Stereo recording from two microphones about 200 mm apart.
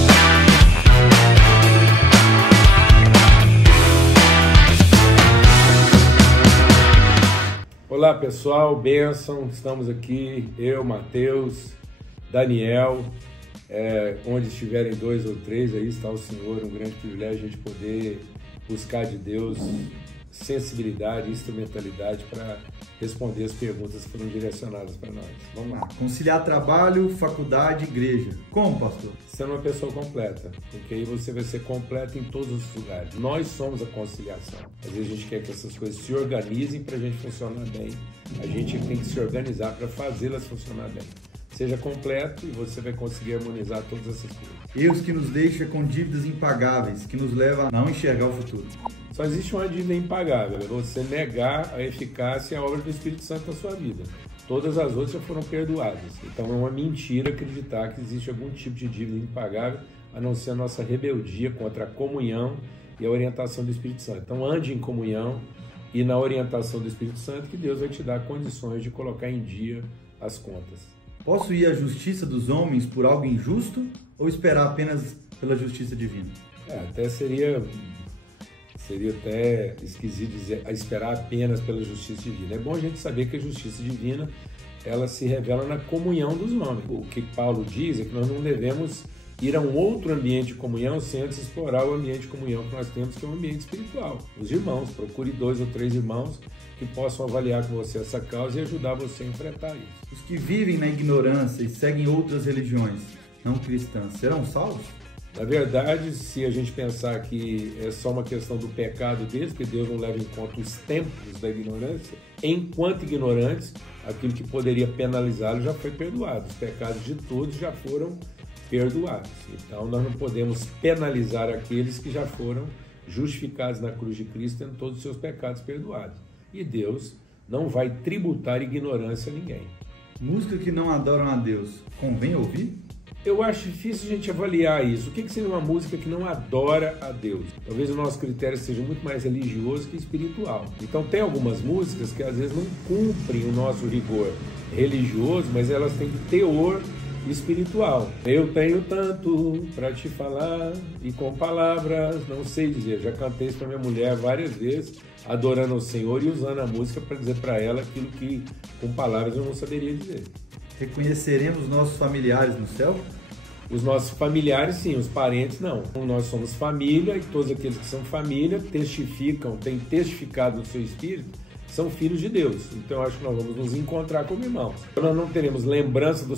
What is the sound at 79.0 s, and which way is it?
Speech, centre (ahead or behind).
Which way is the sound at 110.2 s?
Centre (ahead or behind).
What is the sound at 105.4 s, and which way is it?
Speech, centre (ahead or behind).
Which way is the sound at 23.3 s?
Centre (ahead or behind).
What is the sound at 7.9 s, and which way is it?
Speech, 5° right (ahead or behind).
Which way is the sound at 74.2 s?
60° right (ahead or behind).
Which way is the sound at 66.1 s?
5° right (ahead or behind).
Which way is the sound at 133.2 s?
5° right (ahead or behind).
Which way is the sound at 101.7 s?
55° right (ahead or behind).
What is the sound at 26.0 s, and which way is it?
Speech, 60° right (ahead or behind).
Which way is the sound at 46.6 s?
60° right (ahead or behind).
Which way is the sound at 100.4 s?
60° right (ahead or behind).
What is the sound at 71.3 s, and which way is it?
Speech, 60° right (ahead or behind).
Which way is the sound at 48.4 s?
Centre (ahead or behind).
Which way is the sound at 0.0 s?
Centre (ahead or behind).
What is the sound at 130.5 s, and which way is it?
A man's voice, 60° right (ahead or behind).